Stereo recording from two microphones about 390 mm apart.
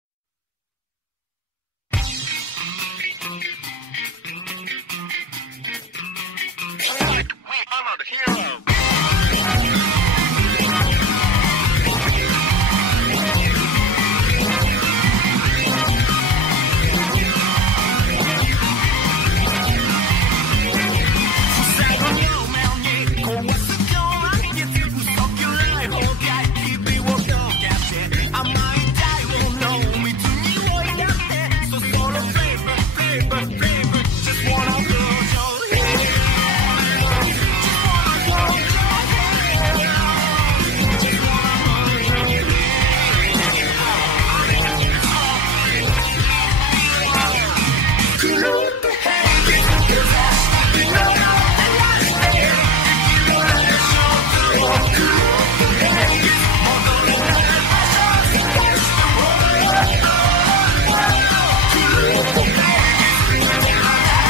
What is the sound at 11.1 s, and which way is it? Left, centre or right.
Music, left.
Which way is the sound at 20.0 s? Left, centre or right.
Right.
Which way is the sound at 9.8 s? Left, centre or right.
Right.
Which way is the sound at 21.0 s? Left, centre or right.
Left.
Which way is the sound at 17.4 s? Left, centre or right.
Right.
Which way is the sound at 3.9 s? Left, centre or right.
Left.